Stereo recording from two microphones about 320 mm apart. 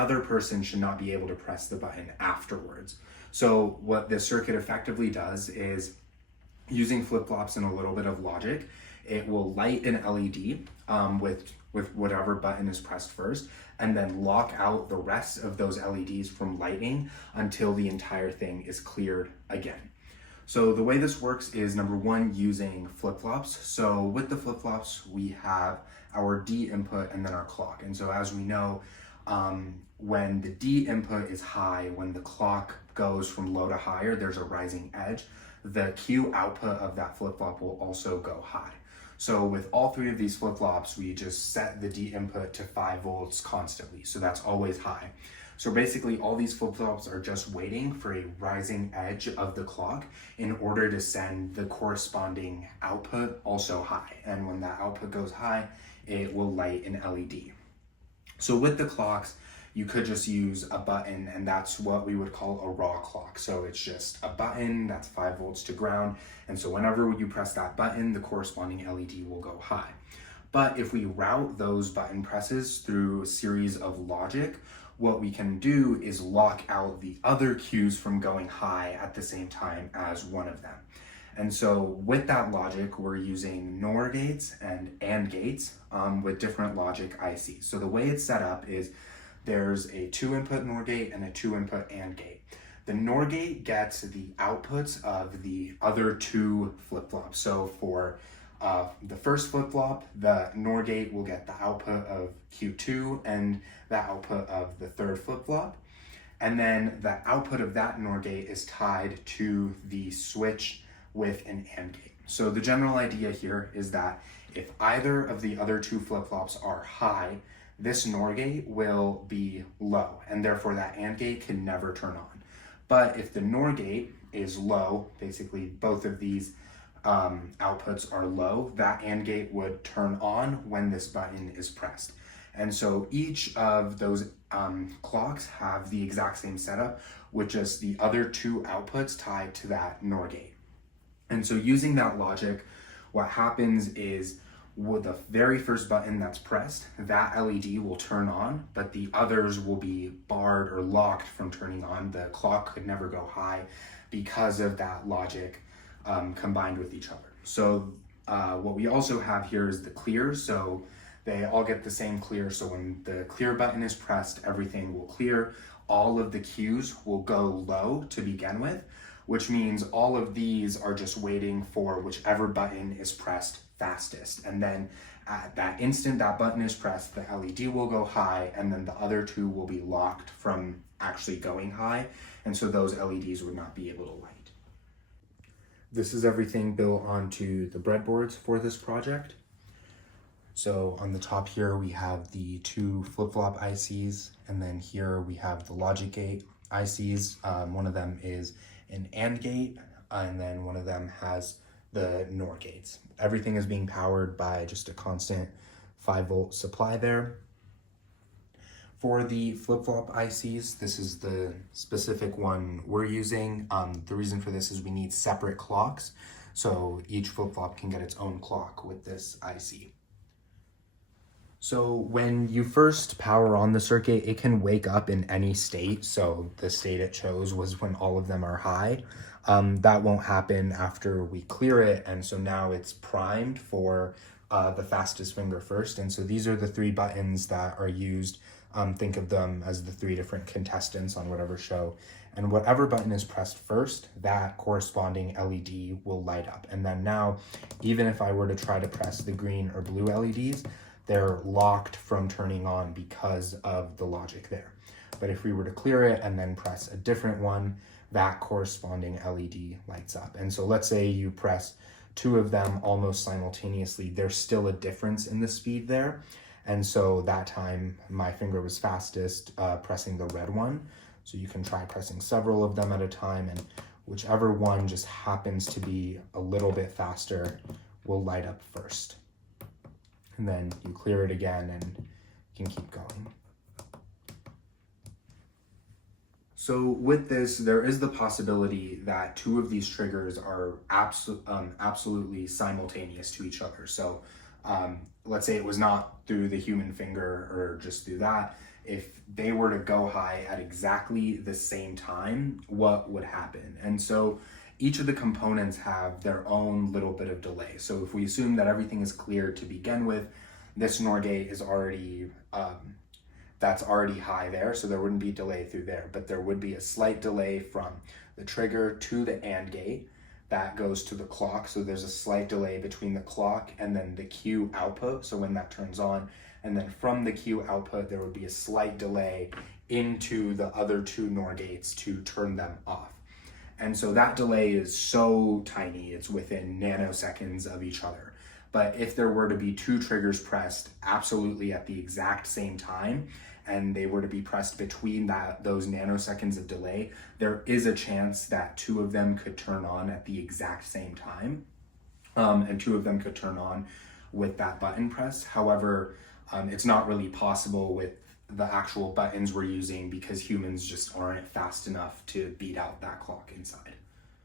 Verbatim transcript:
other person should not be able to press the button afterwards. So what this circuit effectively does is, using flip-flops and a little bit of logic, it will light an L E D um, with, with whatever button is pressed first, and then lock out the rest of those L E Ds from lighting until the entire thing is cleared again. So the way this works is, number one, using flip-flops. So with the flip-flops, we have our D input and then our clock. And so as we know, um, when the D input is high, when the clock goes from low to higher, there's a rising edge. The Q output of that flip-flop will also go high. So with all three of these flip-flops, we just set the D input to five volts constantly. So that's always high. So basically all these flip-flops are just waiting for a rising edge of the clock in order to send the corresponding output also high. And when that output goes high, it will light an L E D. So with the clocks, you could just use a button, and that's what we would call a raw clock. So it's just a button that's five volts to ground. And so whenever you press that button, the corresponding L E D will go high. But if we route those button presses through a series of logic, what we can do is lock out the other Qs from going high at the same time as one of them. And so with that logic, we're using NOR gates and AND gates um, with different logic I Cs. So the way it's set up is, there's a two input NOR gate and a two input AND gate. The NOR gate gets the outputs of the other two flip-flops. So for uh, the first flip-flop, the NOR gate will get the output of Q two and the output of the third flip-flop. And then the output of that NOR gate is tied to the switch with an AND gate. So the general idea here is that if either of the other two flip-flops are high, this NOR gate will be low, and therefore that AND gate can never turn on. But if the NOR gate is low, basically both of these um, outputs are low, that AND gate would turn on when this button is pressed. And so each of those um, clocks have the exact same setup, with just the other two outputs tied to that NOR gate. And so using that logic, what happens is, with the very first button that's pressed, that L E D will turn on, but the others will be barred or locked from turning on. The clock could never go high because of that logic um, combined with each other. So uh, what we also have here is the clear. So they all get the same clear. So when the clear button is pressed, everything will clear. All of the Qs will go low to begin with, which means all of these are just waiting for whichever button is pressed fastest. And then at that instant that button is pressed, the L E D will go high, and then the other two will be locked from actually going high. And so those L E Ds would not be able to light. This is everything built onto the breadboards for this project. So on the top here, we have the two flip-flop I Cs, and then here we have the logic gate I Cs. Um, one of them is an AND gate, and then one of them has the NOR gates. Everything is being powered by just a constant five volt supply there. For the flip-flop I Cs, this is the specific one we're using. Um, the reason for this is we need separate clocks, so each flip-flop can get its own clock with this I C. So when you first power on the circuit, it can wake up in any state. So the state it chose was when all of them are high. Um, that won't happen after we clear it. And so now it's primed for uh, the fastest finger first. And so these are the three buttons that are used. Um, think of them as the three different contestants on whatever show. And whatever button is pressed first, that corresponding L E D will light up. And then now, even if I were to try to press the green or blue L E Ds, they're locked from turning on because of the logic there. But if we were to clear it and then press a different one, that corresponding L E D lights up. And so let's say you press two of them almost simultaneously, there's still a difference in the speed there. And so that time my finger was fastest uh, pressing the red one. So you can try pressing several of them at a time, and whichever one just happens to be a little bit faster will light up first. And then you clear it again and you can keep going. So with this, there is the possibility that two of these triggers are abso- um, absolutely simultaneous to each other. So um, let's say it was not through the human finger or just through that. If they were to go high at exactly the same time, what would happen? And so each of the components have their own little bit of delay. So if we assume that everything is clear to begin with, this NOR gate is already, um, that's already high there, so there wouldn't be delay through there, but there would be a slight delay from the trigger to the AND gate that goes to the clock. So there's a slight delay between the clock and then the Q output, so when that turns on, and then from the Q output, there would be a slight delay into the other two NOR gates to turn them off. And so that delay is so tiny, it's within nanoseconds of each other. But if there were to be two triggers pressed absolutely at the exact same time, and they were to be pressed between that those nanoseconds of delay, there is a chance that two of them could turn on at the exact same time, um, and two of them could turn on with that button press. However, um, it's not really possible with the actual buttons we're using because humans just aren't fast enough to beat out that clock inside.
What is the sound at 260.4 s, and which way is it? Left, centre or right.
Speech, centre.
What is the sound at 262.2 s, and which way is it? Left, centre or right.
Speech, centre.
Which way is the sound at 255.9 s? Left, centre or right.
Centre.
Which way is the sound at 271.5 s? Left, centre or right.
Centre.